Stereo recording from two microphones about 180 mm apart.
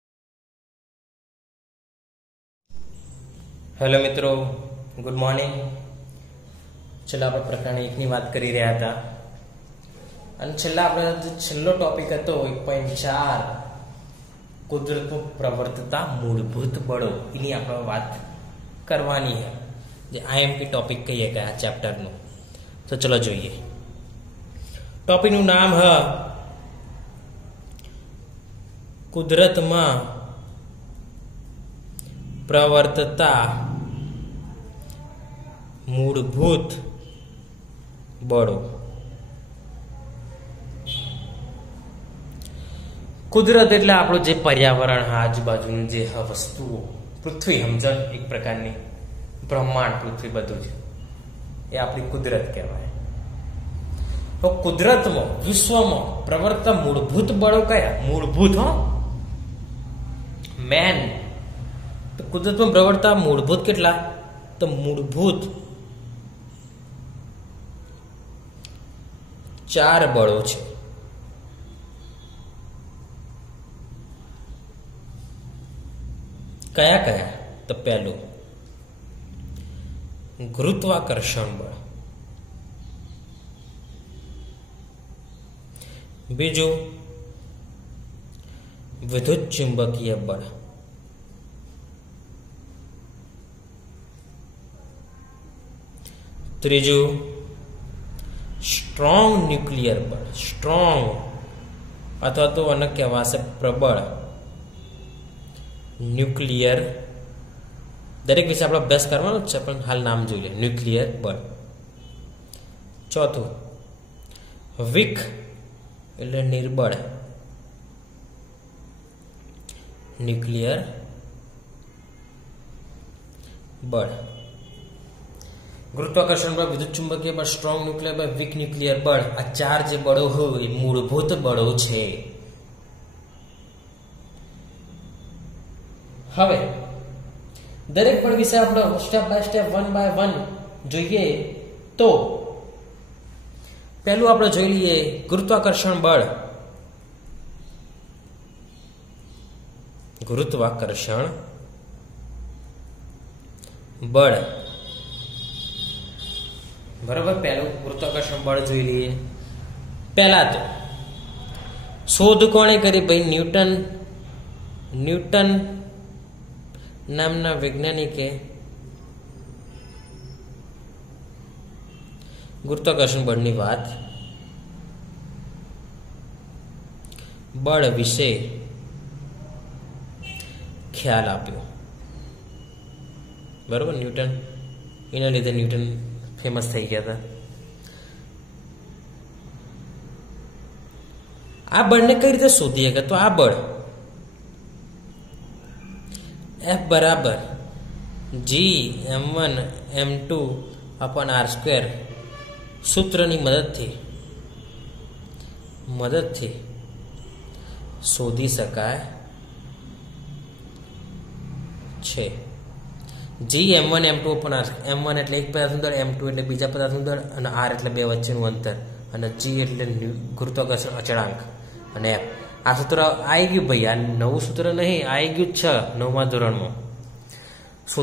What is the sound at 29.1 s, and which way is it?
A man's voice, 40° left (ahead or behind).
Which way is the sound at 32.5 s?
40° left (ahead or behind).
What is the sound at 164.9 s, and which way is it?
A man's voice, 30° left (ahead or behind).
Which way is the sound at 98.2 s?
35° left (ahead or behind).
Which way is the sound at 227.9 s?
15° left (ahead or behind).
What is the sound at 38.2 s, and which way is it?
A man's voice, 35° left (ahead or behind).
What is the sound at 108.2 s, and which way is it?
A man's voice, 30° left (ahead or behind).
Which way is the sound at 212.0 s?
25° left (ahead or behind).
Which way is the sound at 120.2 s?
35° left (ahead or behind).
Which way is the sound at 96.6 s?
35° left (ahead or behind).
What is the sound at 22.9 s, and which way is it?
A man's voice, 30° left (ahead or behind).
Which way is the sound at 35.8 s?
40° left (ahead or behind).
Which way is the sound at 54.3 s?
20° left (ahead or behind).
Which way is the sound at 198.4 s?
30° left (ahead or behind).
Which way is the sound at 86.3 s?
35° left (ahead or behind).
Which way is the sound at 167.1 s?
35° left (ahead or behind).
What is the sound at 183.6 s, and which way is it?
A man's voice, 35° left (ahead or behind).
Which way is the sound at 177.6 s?
30° left (ahead or behind).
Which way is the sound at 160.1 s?
25° left (ahead or behind).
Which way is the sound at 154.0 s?
35° left (ahead or behind).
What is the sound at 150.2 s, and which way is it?
A man's voice, 35° left (ahead or behind).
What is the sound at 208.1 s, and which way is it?
A man's voice, 30° left (ahead or behind).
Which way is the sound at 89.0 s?
35° left (ahead or behind).